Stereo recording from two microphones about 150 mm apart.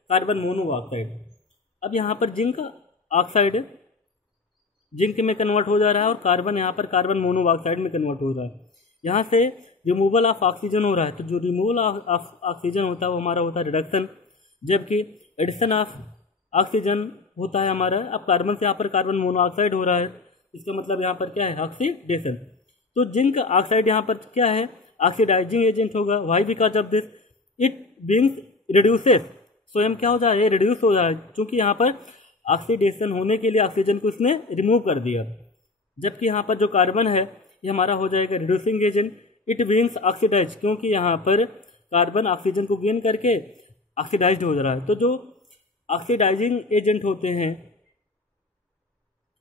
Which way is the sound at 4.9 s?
50° left (ahead or behind).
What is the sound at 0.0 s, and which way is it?
A man's voice, 45° left (ahead or behind).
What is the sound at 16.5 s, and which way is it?
A man's voice, 55° left (ahead or behind).